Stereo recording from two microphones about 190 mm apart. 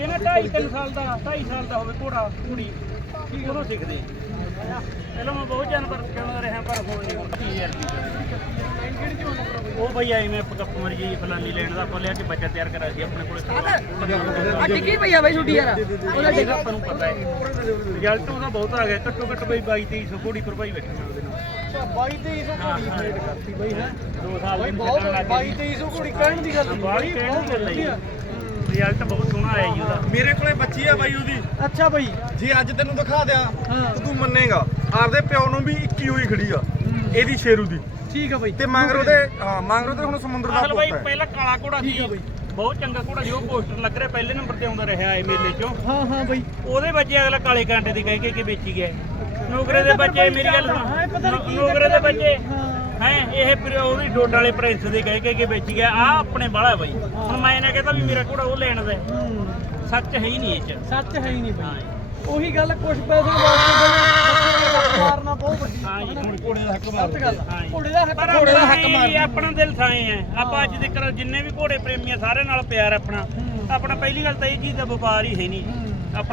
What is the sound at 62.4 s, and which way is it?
Speech, 40° right (ahead or behind).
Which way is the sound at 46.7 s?
15° right (ahead or behind).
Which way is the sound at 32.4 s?
40° left (ahead or behind).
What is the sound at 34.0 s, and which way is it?
Speech, 25° left (ahead or behind).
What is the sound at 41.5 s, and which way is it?
Speech, 25° right (ahead or behind).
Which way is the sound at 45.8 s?
45° right (ahead or behind).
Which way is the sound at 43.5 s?
15° right (ahead or behind).